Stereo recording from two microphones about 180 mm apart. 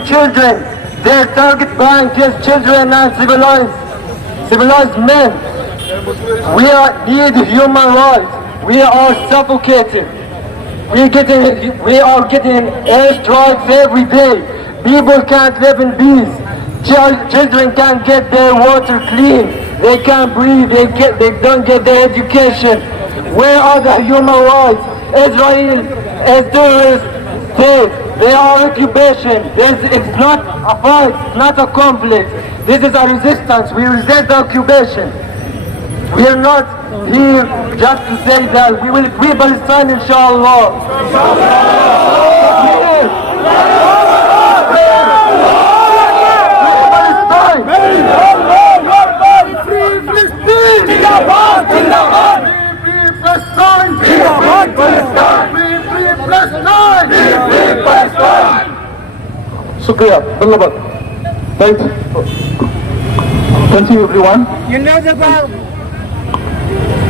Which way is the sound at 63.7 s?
30° left (ahead or behind).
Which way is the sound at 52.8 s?
30° left (ahead or behind).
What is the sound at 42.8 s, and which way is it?
Crowd, 35° left (ahead or behind).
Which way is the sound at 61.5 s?
35° left (ahead or behind).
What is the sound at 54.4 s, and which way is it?
Battle cry, 30° left (ahead or behind).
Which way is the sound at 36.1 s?
25° left (ahead or behind).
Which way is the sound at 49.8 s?
35° left (ahead or behind).